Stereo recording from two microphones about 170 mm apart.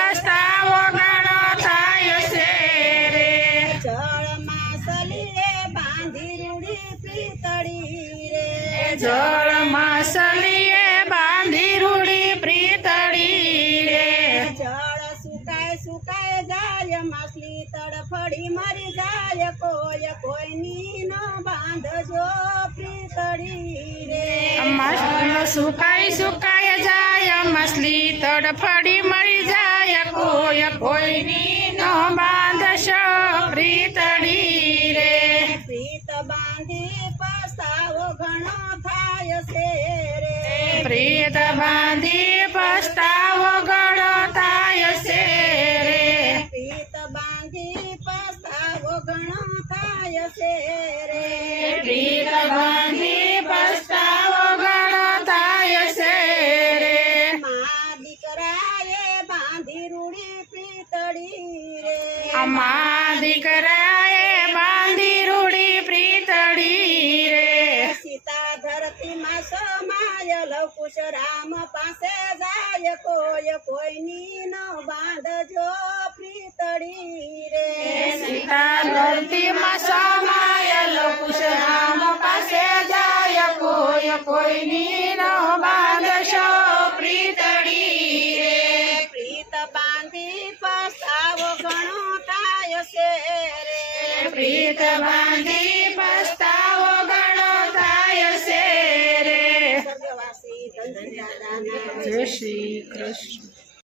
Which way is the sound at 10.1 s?
5° left (ahead or behind).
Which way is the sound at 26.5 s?
10° left (ahead or behind).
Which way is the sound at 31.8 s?
5° right (ahead or behind).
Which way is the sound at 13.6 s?
75° left (ahead or behind).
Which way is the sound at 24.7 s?
5° left (ahead or behind).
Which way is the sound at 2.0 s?
20° left (ahead or behind).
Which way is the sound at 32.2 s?
10° left (ahead or behind).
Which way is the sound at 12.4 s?
Centre (ahead or behind).